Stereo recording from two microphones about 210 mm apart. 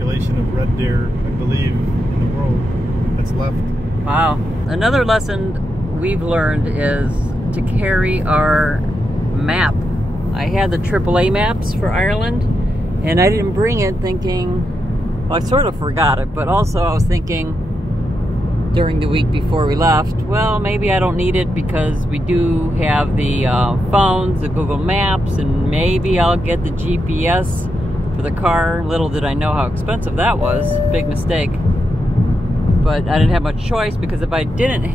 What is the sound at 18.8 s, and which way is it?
Speech, 25° right (ahead or behind).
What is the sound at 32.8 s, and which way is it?
Speech, centre (ahead or behind).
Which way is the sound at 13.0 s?
10° right (ahead or behind).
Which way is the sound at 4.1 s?
5° right (ahead or behind).